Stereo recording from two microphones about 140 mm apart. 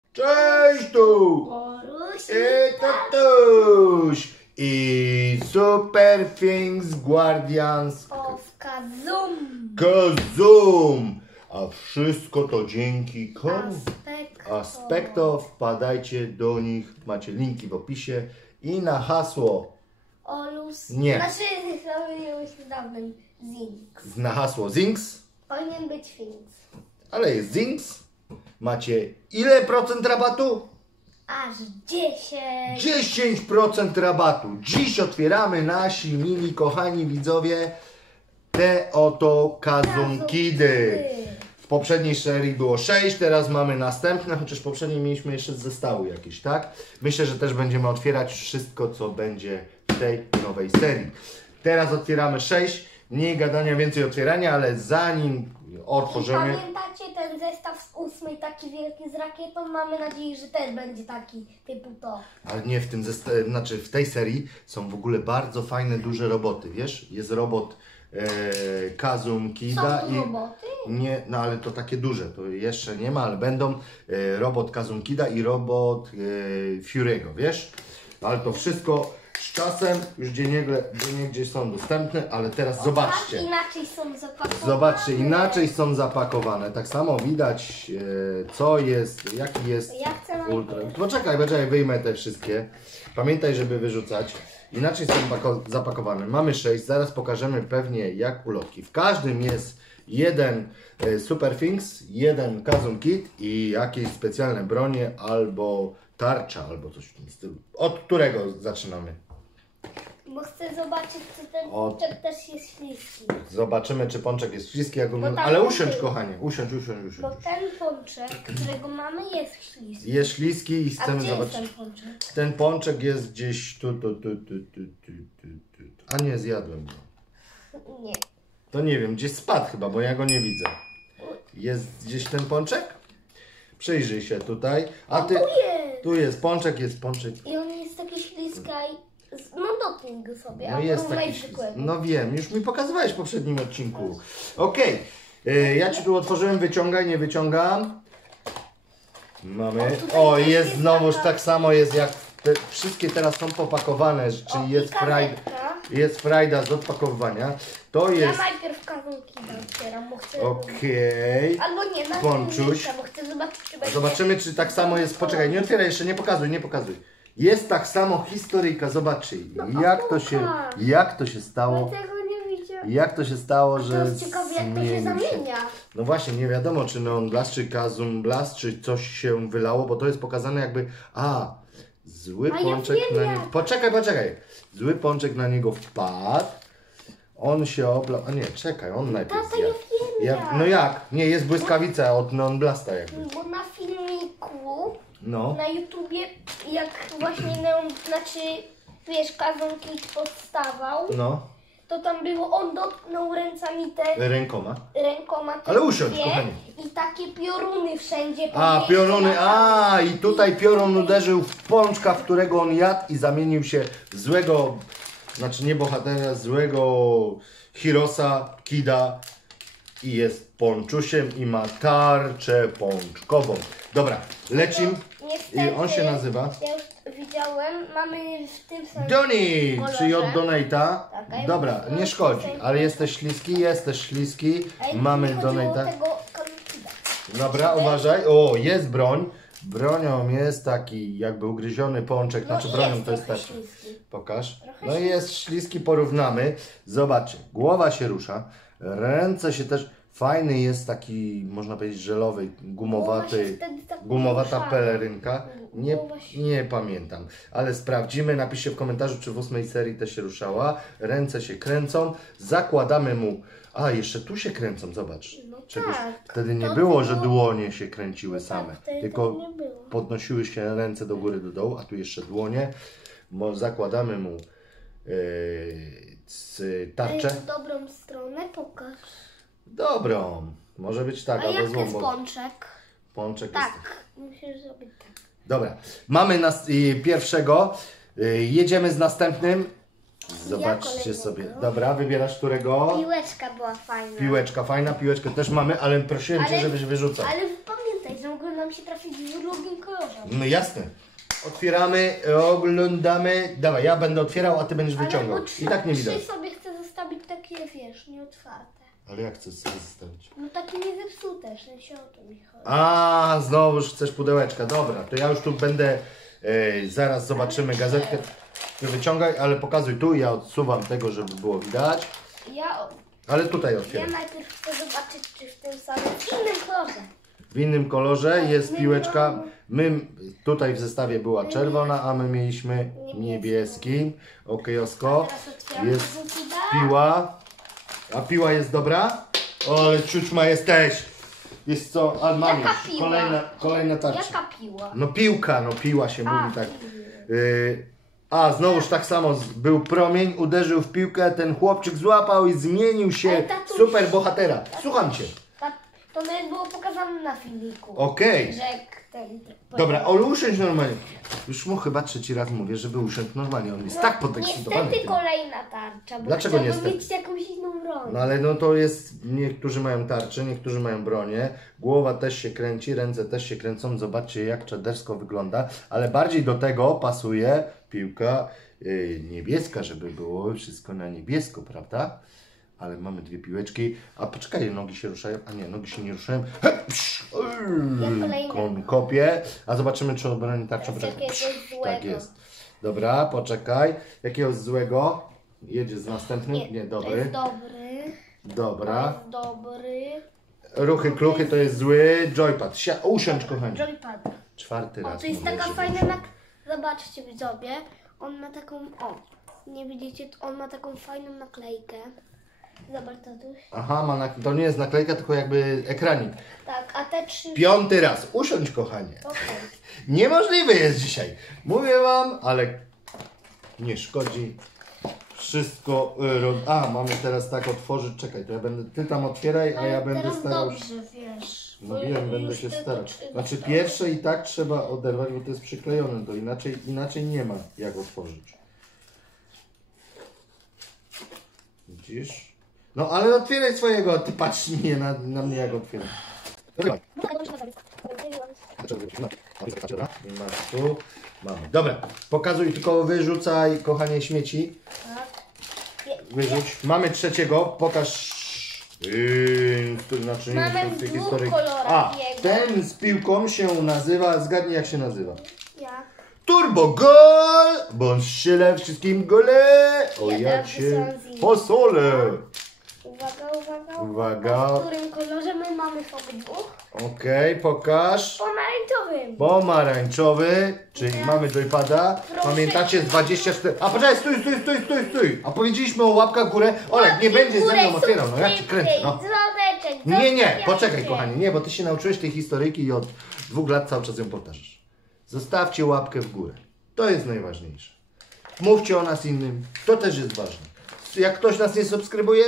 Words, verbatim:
Cześć tu! I tatuś! I Super Things Guardians of Kazum! Kazum! A wszystko to dzięki komu? Aspekto. Aspekto. Wpadajcie do nich, macie linki w opisie i na hasło Olus. Nie. Znaczy, zrobiłyśmy dawnym Zinx. Na hasło Zinx powinien być Finks. Ale jest Zinx. Macie ile procent rabatu? Aż dziesięć. dziesięć procent rabatu. Dziś otwieramy, nasi mili kochani widzowie, te oto Kazum Kidy. W poprzedniej serii było sześć, teraz mamy następne, chociaż poprzedniej mieliśmy jeszcze z zestawu jakieś, tak? Myślę, że też będziemy otwierać wszystko, co będzie w tej nowej serii. Teraz otwieramy sześć, mniej gadania, więcej otwierania, ale zanim otworzymy... Pamiętacie ten zestaw z ósmej, taki wielki z rakietą? Mamy nadzieję, że też będzie taki typu to. Ale nie w tym zestawie, znaczy w tej serii są w ogóle bardzo fajne, duże roboty, wiesz? Jest robot e, Kazum Kida. Są tu i roboty? Nie, no ale to takie duże, to jeszcze nie ma, ale będą e, robot Kazum Kida i robot e, Fury'ego, wiesz? Ale to wszystko z czasem już gdzie są dostępne, ale teraz o, zobaczcie. Tak, inaczej są zapakowane. Zobaczcie, inaczej są zapakowane. Tak samo widać, e, co jest, jaki jest ja chcę ultra. Poczekaj, poczekaj, wyjmę te wszystkie. Pamiętaj, żeby wyrzucać. Inaczej są zapakowane. Mamy sześć, zaraz pokażemy pewnie jak ulotki. W każdym jest jeden e, Super Things, jeden Kazum Kid i jakieś specjalne bronie albo tarcza, albo coś w tym stylu. Od którego zaczynamy? Bo chcę zobaczyć, czy ten Od... pączek też jest śliski. Zobaczymy, czy pączek jest śliski. Jak on... Ale usiądź, kochanie, usiądź, usiądź, usiądź. Bo ten pączek, którego mamy, jest śliski. Jest śliski i chcemy A gdzie zobaczyć. Jest ten pączek? Ten pączek jest gdzieś tu, tu, tu, tu, tu, tu, tu, tu. A nie, zjadłem go. Nie. To nie wiem, gdzieś spadł chyba, bo ja go nie widzę. Jest gdzieś ten pączek? Przyjrzyj się tutaj. A ty... Tu jest. Tu jest pączek, jest pączek. I on jest taki śliski. No dotknij go sobie, no jest taki, no wiem, już mi pokazywałeś w poprzednim odcinku. Okej, okay. Ja ci tu otworzyłem, wyciągaj, nie wyciągam. Mamy, o, o jest znowuż tak samo jest jak te, wszystkie teraz są popakowane, czyli o, jest frajda, jest frajda z odpakowywania. To jest... Ja najpierw Kazum Kida otwieram, bo chcę... Okej. Okay. Albo nie, najpierw Pączuś. Bo chcę zobaczyć, czy będzie... Zobaczymy, czy tak samo jest, poczekaj, nie otwieraj jeszcze, nie pokazuj, nie pokazuj. Jest tak samo historyjka, zobaczcie, no, jak, to się, jak to się stało, no, tego nie widziałem. Jak to się stało, a że ciekawe, jak to się zamienia. No właśnie, nie wiadomo, czy Neon Blast, czy Kazum Blast, czy coś się wylało, bo to jest pokazane jakby, a, zły a pączek ja na niego, poczekaj, poczekaj, zły pączek na niego wpadł, on się oblał, a nie, czekaj, on najpierw Tata, zjadł. Ja ja, no jak? Nie, jest błyskawica od Neon Blasta jakby. Bo na filmiku... No. Na YouTubie, jak właśnie Neon, znaczy, wiesz, Kazum Kid podstawał, no. To tam było, on dotknął ręcami te... Rękoma? Rękoma te Ale usiądź, dwie, kochanie. I takie pioruny wszędzie. A, pioruny, a i tutaj piorun uderzył w pączka, w którego on jadł i zamienił się w złego, znaczy nie bohatera, złego Hirosa, Kida i jest pączusiem i ma tarczę pączkową. Dobra, lecim. Niestety, i on się nazywa? Ja już widziałem, mamy w tym samym Donate, czyli od Donate'a. Tak, dobra, nie szkodzi, ale jesteś śliski, jesteś śliski. Mamy Donate'a. Dobra, uważaj. O, jest broń. Bronią jest taki jakby ugryziony pączek, no znaczy bronią to jest tak. Pokaż. Trochę no i jest śliski, porównamy. Zobaczcie, głowa się rusza, ręce się też... Fajny jest taki, można powiedzieć, żelowy, gumowaty, gumowata pelerynka. Nie, nie pamiętam, ale sprawdzimy. Napiszcie w komentarzu, czy w ósmej serii też się ruszała. Ręce się kręcą. Zakładamy mu... A, jeszcze tu się kręcą, zobacz. No czegoś. Tak. Wtedy nie to było, było, że dłonie się kręciły no same, tak, tylko podnosiły się ręce do góry, do dołu, a tu jeszcze dłonie. Zakładamy mu yy, tarczę. Ej, dobrą stronę pokaż. Dobrą. Może być tak, albo złą. A jak jest pączek? Pączek tak, jest... musisz zrobić tak. Dobra, mamy nas, y, pierwszego, y, jedziemy z następnym. Zobaczcie ja sobie. Dobra, wybierasz którego? Piłeczka była fajna. Piłeczka, fajna piłeczkę też mamy, ale prosiłem ale, Cię, żebyś wyrzucał. Ale pamiętaj, że mogą nam się trafić w drugim kolorze. No jasne. Otwieramy, oglądamy. Dawaj, ja będę otwierał, a Ty będziesz ale wyciągał. I tak nie widać. sobie chcę zostawić takie, wiesz, nieotwarte. Ale jak chcesz sobie zostawić? No takie nie zepsute, w sensie o to mi chodzi. A, znowuż chcesz pudełeczka. Dobra, to ja już tu będę, e, zaraz zobaczymy gazetkę. Ty wyciągaj, ale pokazuj tu, ja odsuwam tego, żeby było widać. Ja... Ale tutaj otwieram. Ja najpierw chcę zobaczyć, czy w tym samym, w innym kolorze. W innym kolorze jest piłeczka. My, tutaj w zestawie była czerwona, a my mieliśmy niebieski. Okejosko. Jest piła. A piła jest dobra? O, ale ciućma jesteś. Jest co? A mam już. Kolejna, kolejna tarcza. Jaka piła? No piłka, no piła się a, mówi tak. Y A, znowuż tak samo był promień, uderzył w piłkę, ten chłopczyk złapał i zmienił się. Tatuś, super bohatera. Tatuś, Słucham Cię. To nawet było pokazane na filmiku. Okej. Okay. Dobra, Olu, usiądź normalnie. Już mu chyba trzeci raz mówię, żeby usiąść normalnie. On jest no, tak podekscytowany. Niestety kolejna tarcza. Bo Dlaczego niestety? Mieć jakąś inną broń. No ale no to jest, niektórzy mają tarcze, niektórzy mają bronię. Głowa też się kręci, ręce też się kręcą. Zobaczcie, jak czadersko wygląda. Ale bardziej do tego pasuje piłka yy, niebieska, żeby było wszystko na niebiesko, prawda? Ale mamy dwie piłeczki. A poczekaj, nogi się ruszają. A nie, nogi się nie ruszają. Kon kopie. A zobaczymy, czy obroni tarczę. Tak jest. Dobra, poczekaj. Jakiego złego? Jedzie z następnym? Nie, nie dobry. To jest dobry. Dobra. To jest dobry. Ruchy, kluchy to jest zły. Joypad. Usiądź, kochani. Joypad. Czwarty raz. O, to jest taka fajna... Na... Zobaczcie, widzowie. On ma taką... O, nie widzicie? On ma taką fajną naklejkę. Zobacz, tatuś. Aha, ma na... to nie jest naklejka, tylko jakby ekranik. Tak, a te trzy... Piąty raz. Usiądź, kochanie. Okay. Niemożliwy jest dzisiaj. Mówię wam, ale nie szkodzi. Wszystko... A, mamy teraz tak otworzyć. Czekaj, to ja będę... Ty tam otwieraj, a ja będę starał się... Dobrze, wiesz. No wiem, będę się starać. Znaczy pierwsze i tak trzeba oderwać, bo to jest przyklejone. To inaczej, inaczej nie ma jak otworzyć. Widzisz? No ale otwieraj swojego, ty patrz nie na, na mnie jak otwieram. Masz tu, mamy. Dobra, pokazuj, tylko wyrzucaj, kochanie, śmieci. Wyrzuć. Mamy trzeciego, pokaż. Yy, to znaczy, mamy w dwóch kolorach. A, ten z piłką się nazywa, zgadnij jak się nazywa. Jak? Turbo Gol! Bo on strzela wszystkim gole! O jak się... Posole! Uwaga, uwaga, uwaga. W którym kolorze my mamy w obydwu? Okej, okay, pokaż. Pomarańczowym. Pomarańczowy, czyli ja. Mamy joypada. Pamiętacie z dwadzieścia cztery... A poczekaj, stój, stój, stój, stój, stój. A powiedzieliśmy o łapkach w górę. Olek, nie będzie ze mną otwierał, no ja ci kręcę. No. Nie, nie, poczekaj kochanie, nie, bo ty się nauczyłeś tej historyjki i od dwóch lat cały czas ją powtarzasz. Zostawcie łapkę w górę. To jest najważniejsze. Mówcie o nas innym. To też jest ważne. Jak ktoś nas nie subskrybuje,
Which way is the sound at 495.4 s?
Centre (ahead or behind).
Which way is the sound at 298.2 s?
15° right (ahead or behind).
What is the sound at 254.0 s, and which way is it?
Speech, centre (ahead or behind).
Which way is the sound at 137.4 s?
15° right (ahead or behind).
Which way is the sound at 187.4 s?
5° left (ahead or behind).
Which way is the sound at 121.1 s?
10° right (ahead or behind).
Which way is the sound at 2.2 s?
15° left (ahead or behind).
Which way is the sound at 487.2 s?
15° left (ahead or behind).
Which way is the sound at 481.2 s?
10° right (ahead or behind).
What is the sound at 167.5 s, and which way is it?
Speech, 15° left (ahead or behind).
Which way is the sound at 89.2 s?
15° left (ahead or behind).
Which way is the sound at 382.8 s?
Centre (ahead or behind).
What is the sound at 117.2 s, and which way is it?
A woman's voice, 15° right (ahead or behind).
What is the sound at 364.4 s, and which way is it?
A woman's voice, 10° right (ahead or behind).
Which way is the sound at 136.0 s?
10° left (ahead or behind).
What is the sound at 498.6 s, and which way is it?
Speech, 5° left (ahead or behind).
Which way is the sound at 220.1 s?
5° left (ahead or behind).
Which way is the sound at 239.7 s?
Centre (ahead or behind).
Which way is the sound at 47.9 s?
Centre (ahead or behind).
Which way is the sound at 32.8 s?
5° left (ahead or behind).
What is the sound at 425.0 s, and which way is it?
Speech, 15° left (ahead or behind).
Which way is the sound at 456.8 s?
10° left (ahead or behind).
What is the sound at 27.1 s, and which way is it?
Speech, centre (ahead or behind).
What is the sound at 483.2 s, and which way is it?
Speech, centre (ahead or behind).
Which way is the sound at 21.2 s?
20° right (ahead or behind).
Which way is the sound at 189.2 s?
10° right (ahead or behind).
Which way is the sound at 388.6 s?
Centre (ahead or behind).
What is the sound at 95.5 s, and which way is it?
Speech, 5° left (ahead or behind).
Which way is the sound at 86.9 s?
5° left (ahead or behind).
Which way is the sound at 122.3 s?
5° left (ahead or behind).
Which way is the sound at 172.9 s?
5° left (ahead or behind).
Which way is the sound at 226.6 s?
20° right (ahead or behind).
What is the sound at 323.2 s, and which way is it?
Speech, 5° right (ahead or behind).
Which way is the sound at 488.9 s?
10° right (ahead or behind).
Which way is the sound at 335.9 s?
20° right (ahead or behind).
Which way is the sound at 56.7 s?
15° right (ahead or behind).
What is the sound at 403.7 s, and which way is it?
A child's voice, 15° right (ahead or behind).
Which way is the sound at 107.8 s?
5° left (ahead or behind).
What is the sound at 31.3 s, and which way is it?
A child's voice, 15° right (ahead or behind).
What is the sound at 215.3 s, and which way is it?
Speech, 10° left (ahead or behind).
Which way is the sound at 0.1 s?
5° left (ahead or behind).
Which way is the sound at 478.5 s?
15° right (ahead or behind).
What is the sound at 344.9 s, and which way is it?
Speech, 5° left (ahead or behind).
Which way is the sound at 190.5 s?
10° left (ahead or behind).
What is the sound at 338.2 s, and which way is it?
Speech, 15° left (ahead or behind).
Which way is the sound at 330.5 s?
Centre (ahead or behind).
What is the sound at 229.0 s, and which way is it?
Speech, 5° left (ahead or behind).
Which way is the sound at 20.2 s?
15° right (ahead or behind).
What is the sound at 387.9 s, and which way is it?
A child's voice, 15° right (ahead or behind).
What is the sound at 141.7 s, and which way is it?
Speech, 10° left (ahead or behind).